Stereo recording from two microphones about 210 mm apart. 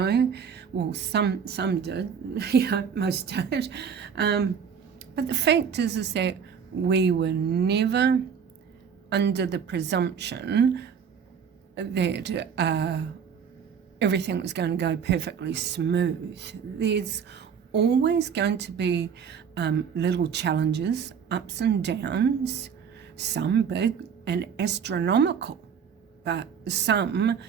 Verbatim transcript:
know, well, some some did, yeah, most did. Um, but the fact is, is that we were never under the presumption that uh, everything was going to go perfectly smooth. There's always going to be um, little challenges, ups and downs, some big and astronomical, but some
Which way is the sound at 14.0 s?
55° right (ahead or behind).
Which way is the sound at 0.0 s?
50° right (ahead or behind).